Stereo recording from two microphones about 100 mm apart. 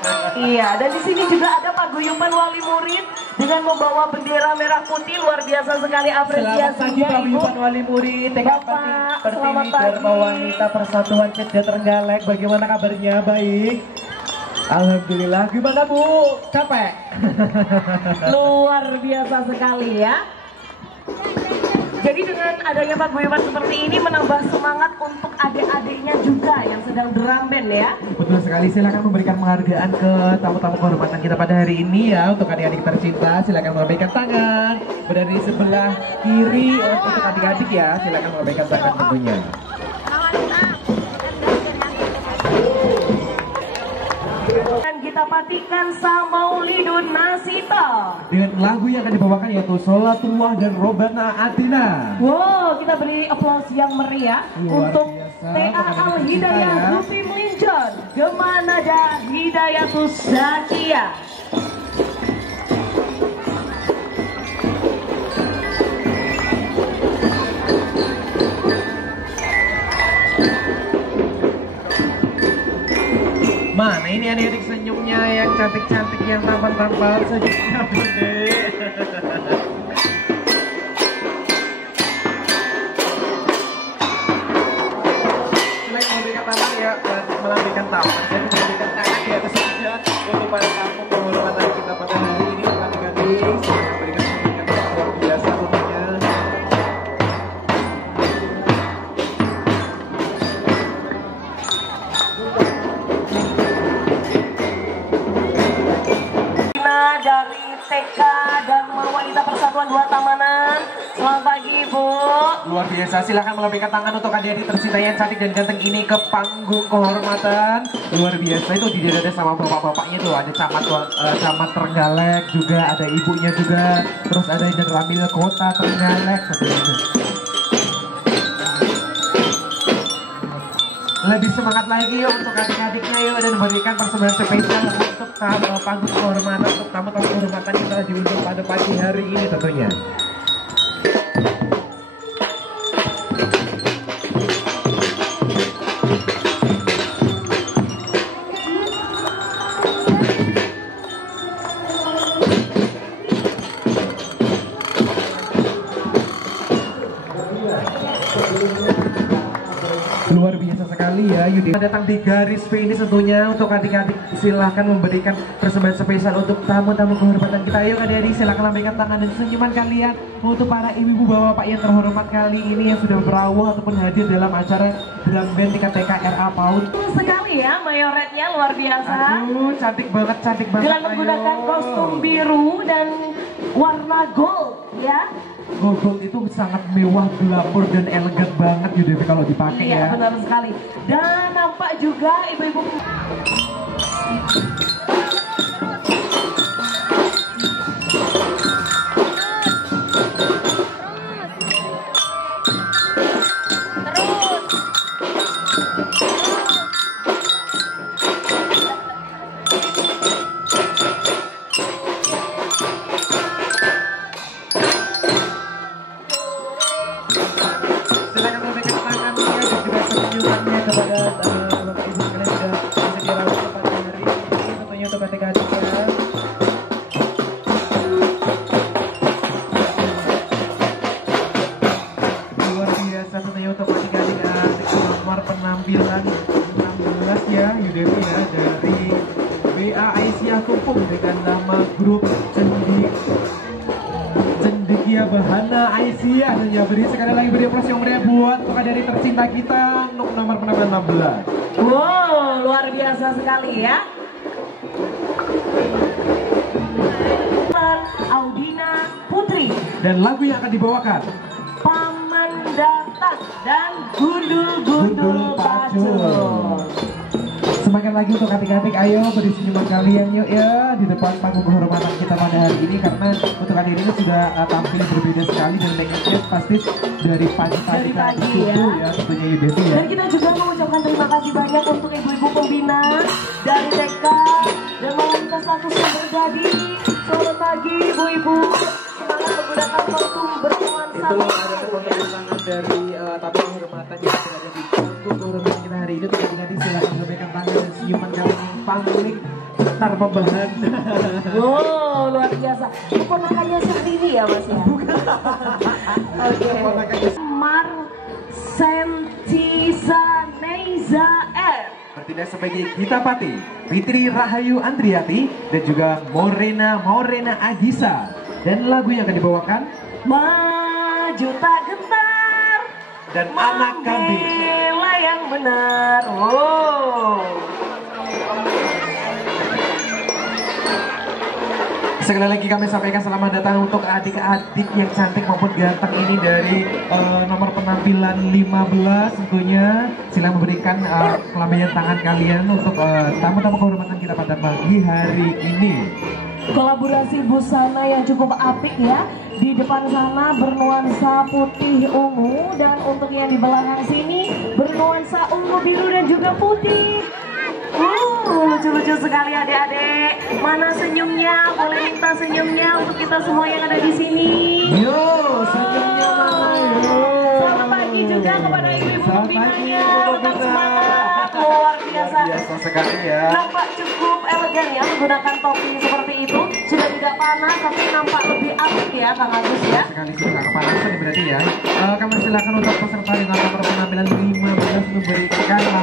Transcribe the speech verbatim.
Iya, dan di sini juga ada paguyuban wali murid dengan membawa bendera merah putih, luar biasa sekali apresiasinya. Selamat pagi paguyuban wali murid, T K Pertiwi Dharma Wanita Persatuan Ceda Trenggalek. Bagaimana kabarnya? Baik. Alhamdulillah. Gimana Bu? Capek? Luar biasa sekali ya. Jadi dengan adanya paguyuban seperti ini menambah semangat untuk adik-adiknya juga yang sedang drum band ya. Betul sekali, silakan memberikan penghargaan ke tamu-tamu kehormatan kita pada hari ini ya. Untuk adik-adik tercinta silakan melambaikan tangan. Berada di sebelah kiri untuk adik-adik ya, silakan melambaikan tangan tentunya. Dan kita patikan Samaulidun Nasita dengan lagu yang akan dibawakan yaitu Sholatullah dan Robana Atina. Wow, kita beri aplaus yang meriah luar untuk T A Al-Hidayah Grupi Melinjon, Gemanada Hidayatus Zakiyah. Mana ini adik-adik senyumnya yang cantik-cantik, yang tampan-tampan senyumnya Bunda. Selain memberikan tangan ya, melambaikan tangan dan memberikan tangan di atas saja untuk para tamu kehormatan kita pada hari ini. Adik-adik memberikan memberikan tangan luar biasa tentunya. Dari T K Dharma Wanita Persatuan dua Tamanan. Selamat pagi Bu. Luar biasa, silahkan melambaikan tangan untuk adik-adik tercinta yang cantik dan ganteng ini ke panggung kehormatan. Luar biasa, itu didadada sama bapak-bapaknya tuh. Ada camat uh, camat Trenggalek juga, ada ibunya juga. Terus ada yang Ramil Kota Trenggalek seperti itu. Lebih semangat lagi yuk untuk adik-adiknya yuk, dan memberikan persembahan spesial untuk tamu panggung kehormatan, untuk tamu-tamu kehormatan kita diundang pada pagi hari ini tentunya. Luar biasa sekali ya Yudi. Datang di garis finish tentunya. Untuk adik-adik silahkan memberikan persembahan spesial untuk tamu-tamu kehormatan kita. Ayo adik-adik silahkan lambaikan tangan dan senyuman kalian untuk para ibu-ibu bapak-bapak yang terhormat kali ini yang sudah berawal ataupun hadir dalam acara drum band tingkat T K R A PAUD. Sekali ya mayoretnya, luar biasa. Aduh, cantik banget, cantik banget. Dengan menggunakan ayo. Kostum biru dan warna gold ya. Gold itu sangat mewah, glamor dan elegan banget Yudevi kalau dipakai iya, ya. Iya benar sekali. Dan nampak juga ibu-ibu. Silakan memberikan tangannya dan juga senyumannya kepada uh, Bapak Ibu sekalian sudah bisa dirawat pada hari ini tentunya untuk adik-adik ya. Luar biasa tentunya untuk adik-adik ya, dengan nomor penampilan enam belas ya Yudewi ya dari W A Aisyah Kumpung dengan nama grup Cendik Cendekia Bahana Aisyah dan ya beri sekali lagi beri aplaus yang meriah buat dari tercinta kita nomor penampilan enam belas. Wow, luar biasa sekali ya. Audina Putri dan lagu yang akan dibawakan Paman Datang dan Gundul-Gundul Pacul. Semangat lagi untuk adik-adik, ayo beri senyuman kalian yuk ya di depan panggung kehormatan kita pada hari ini, karena untuk hari ini sudah uh, tampil berbeda sekali dan make-upnya pasti dari pagi-pagi tadi ya, ya tentunya Yudevi ya. Dan kita juga mengucapkan terima kasih banyak untuk ibu-ibu pembina dari T K dan Malangka satu Sumber Jadi. Selamat pagi ibu-ibu, semangat menggunakan kostum bernuansa. Itu ada permohonan tangan dari uh, tamu kehormatan yang berada di panggung kehormatan kita hari ini. Untuk adik-adik silakan memberikan tangan dan senyuman kalian yang paling tanpa beban. Wow, luar biasa. Keponakannya seperti ini ya Mas ya? Bukan. Oke. Okay. Marcentisa Neiza R. Bertindak sebagai Gita Pati, Fitri Rahayu Andriati, dan juga Morena Maurena Agisa. Dan lagu yang akan dibawakan Maju Tak Gentar dan Anak Kambing yang benar. Oh. Sekali lagi kami sampaikan selamat datang untuk adik-adik yang cantik maupun ganteng ini dari uh, nomor penampilan lima belas tentunya. Silakan memberikan uh, kelambaian tangan kalian untuk tamu-tamu uh, kehormatan kita pada pagi hari ini. Kolaborasi busana yang cukup apik ya. Di depan sana bernuansa putih ungu, dan untuk yang di belakang sini bernuansa ungu biru dan juga putih. Uh, lucu-lucu sekali adik-adik. Mana senyumnya? Boleh minta senyumnya untuk kita semua yang ada di sini. Yo, senyumnya mana yo? Selamat pagi juga kepada ibu-ibu pembinanya. Tetap semangat, luar biasa. Biasa sekali ya. Nampak cukup elegan ya menggunakan topi seperti itu. Sudah tidak panas tapi nampak lebih apik ya Kang Agus ya. Sekali sih nggak kepanasan berarti ya. Uh, kami silakan untuk peserta dengan nomor penampilan lima belas memberikan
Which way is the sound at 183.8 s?
35° left (ahead or behind).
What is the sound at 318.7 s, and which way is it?
Speech, 40° left (ahead or behind).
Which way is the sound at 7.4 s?
25° right (ahead or behind).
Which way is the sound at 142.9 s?
20° right (ahead or behind).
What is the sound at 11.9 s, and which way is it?
Speech, 40° right (ahead or behind).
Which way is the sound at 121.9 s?
35° left (ahead or behind).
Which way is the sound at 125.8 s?
15° right (ahead or behind).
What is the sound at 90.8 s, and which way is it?
Music, 20° right (ahead or behind).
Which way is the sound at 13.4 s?
20° right (ahead or behind).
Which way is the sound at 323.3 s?
20° left (ahead or behind).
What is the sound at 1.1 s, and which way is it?
Speech, 35° left (ahead or behind).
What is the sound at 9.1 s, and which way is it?
Wind chime, 20° right (ahead or behind).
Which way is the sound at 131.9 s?
15° left (ahead or behind).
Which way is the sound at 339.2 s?
35° left (ahead or behind).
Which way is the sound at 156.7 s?
20° left (ahead or behind).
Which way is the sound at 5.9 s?
15° right (ahead or behind).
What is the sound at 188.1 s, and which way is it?
A woman's voice, 40° left (ahead or behind).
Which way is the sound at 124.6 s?
45° left (ahead or behind).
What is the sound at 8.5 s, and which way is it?
Wind chime, 45° right (ahead or behind).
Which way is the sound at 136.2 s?
20° right (ahead or behind).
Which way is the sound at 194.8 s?
15° right (ahead or behind).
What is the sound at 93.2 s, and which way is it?
Music, 20° right (ahead or behind).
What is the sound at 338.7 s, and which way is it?
Speech, 50° left (ahead or behind).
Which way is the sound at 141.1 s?
25° right (ahead or behind).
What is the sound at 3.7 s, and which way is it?
Wind chime, 25° left (ahead or behind).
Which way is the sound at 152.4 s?
5° left (ahead or behind).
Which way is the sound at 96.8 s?
Centre (ahead or behind).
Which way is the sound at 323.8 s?
25° left (ahead or behind).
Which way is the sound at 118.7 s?
50° left (ahead or behind).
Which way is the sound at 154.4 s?
5° left (ahead or behind).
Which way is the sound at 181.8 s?
35° left (ahead or behind).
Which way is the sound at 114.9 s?
25° left (ahead or behind).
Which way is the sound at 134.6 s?
15° right (ahead or behind).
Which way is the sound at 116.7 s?
15° right (ahead or behind).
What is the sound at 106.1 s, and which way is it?
Music, 20° left (ahead or behind).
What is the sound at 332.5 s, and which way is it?
A woman's voice, 30° left (ahead or behind).